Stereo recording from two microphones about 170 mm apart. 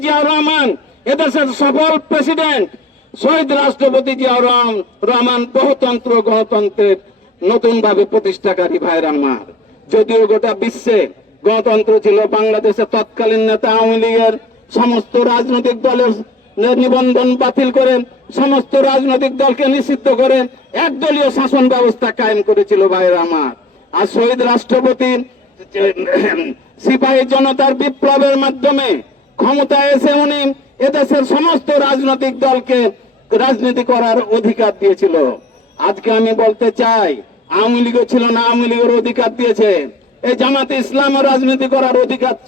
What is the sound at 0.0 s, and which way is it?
A man's voice, 40° left (ahead or behind).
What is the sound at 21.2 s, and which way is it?
A man's voice, 45° left (ahead or behind).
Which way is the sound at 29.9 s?
40° left (ahead or behind).